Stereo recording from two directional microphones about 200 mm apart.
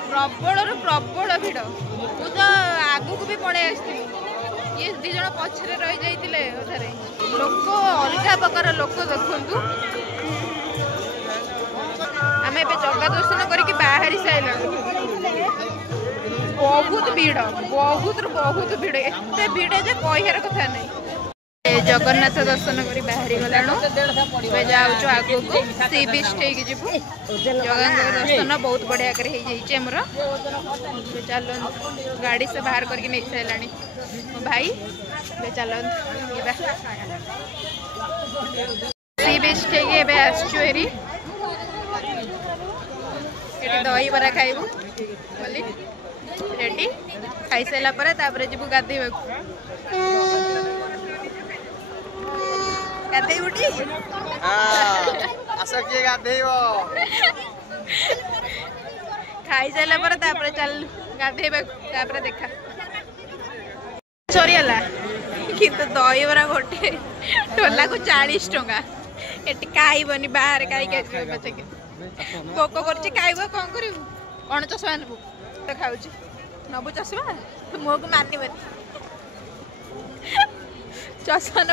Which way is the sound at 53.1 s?
20° right (ahead or behind).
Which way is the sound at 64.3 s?
5° right (ahead or behind).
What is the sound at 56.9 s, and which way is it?
Speech, 20° right (ahead or behind).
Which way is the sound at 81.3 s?
15° left (ahead or behind).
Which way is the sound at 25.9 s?
5° right (ahead or behind).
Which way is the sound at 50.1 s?
35° left (ahead or behind).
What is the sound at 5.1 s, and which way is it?
Speech, 15° right (ahead or behind).